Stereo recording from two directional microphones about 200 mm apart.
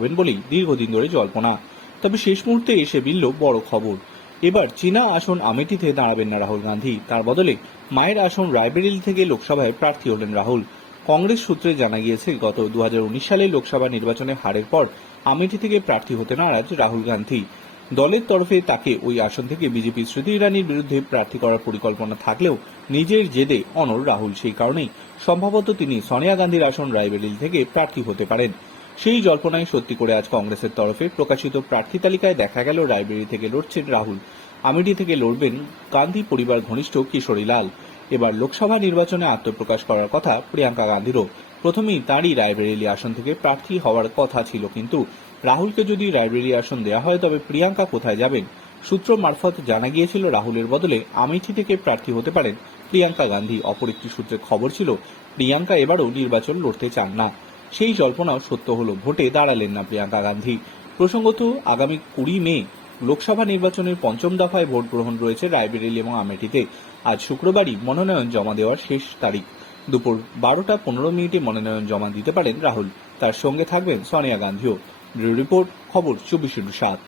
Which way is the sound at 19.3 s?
35° left (ahead or behind).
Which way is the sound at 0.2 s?
35° left (ahead or behind).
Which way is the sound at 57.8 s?
30° left (ahead or behind).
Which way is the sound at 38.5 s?
35° left (ahead or behind).